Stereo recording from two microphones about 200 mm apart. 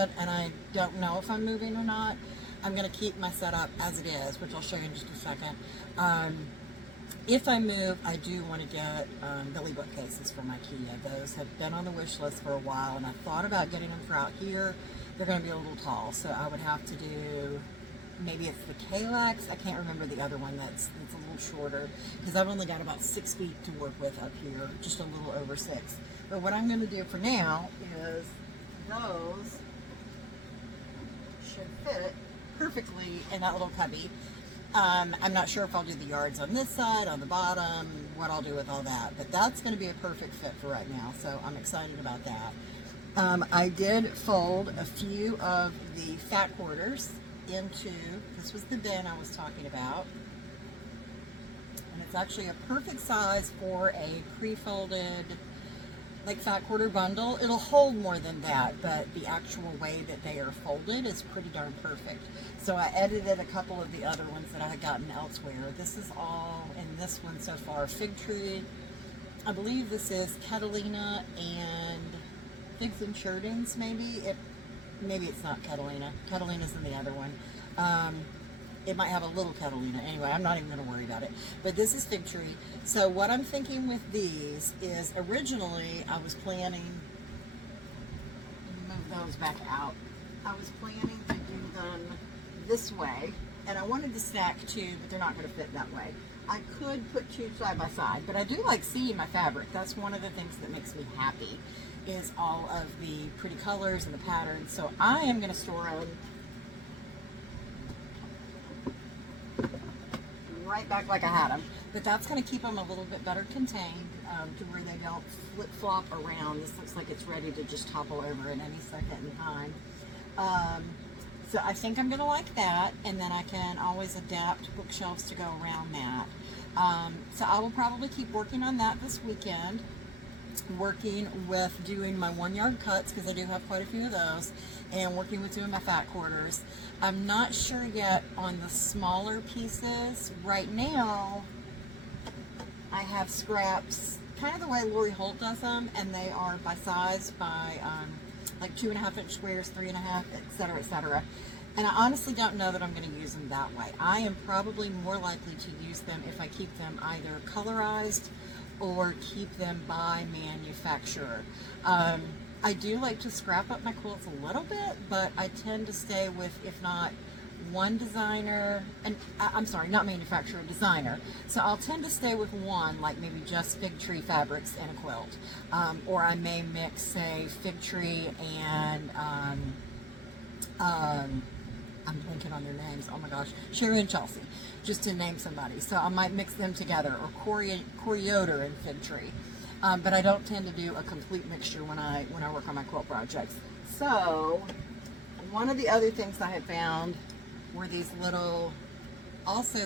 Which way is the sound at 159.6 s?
25° right (ahead or behind).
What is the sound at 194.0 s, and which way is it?
A woman's voice, 10° right (ahead or behind).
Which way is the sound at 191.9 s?
20° right (ahead or behind).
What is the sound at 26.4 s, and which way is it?
Speech, 30° right (ahead or behind).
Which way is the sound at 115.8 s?
20° right (ahead or behind).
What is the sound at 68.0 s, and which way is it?
A woman's voice, 25° right (ahead or behind).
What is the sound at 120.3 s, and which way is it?
Vehicle, 30° right (ahead or behind).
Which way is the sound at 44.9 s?
25° right (ahead or behind).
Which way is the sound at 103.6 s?
25° right (ahead or behind).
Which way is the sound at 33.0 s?
25° right (ahead or behind).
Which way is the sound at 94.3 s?
30° right (ahead or behind).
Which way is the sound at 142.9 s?
20° right (ahead or behind).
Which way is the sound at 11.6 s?
25° right (ahead or behind).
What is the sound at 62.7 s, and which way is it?
Speech, 25° right (ahead or behind).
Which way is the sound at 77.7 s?
25° right (ahead or behind).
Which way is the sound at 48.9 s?
30° right (ahead or behind).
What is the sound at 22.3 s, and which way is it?
A woman's voice, 25° right (ahead or behind).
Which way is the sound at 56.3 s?
25° right (ahead or behind).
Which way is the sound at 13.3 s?
25° right (ahead or behind).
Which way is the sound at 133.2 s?
30° right (ahead or behind).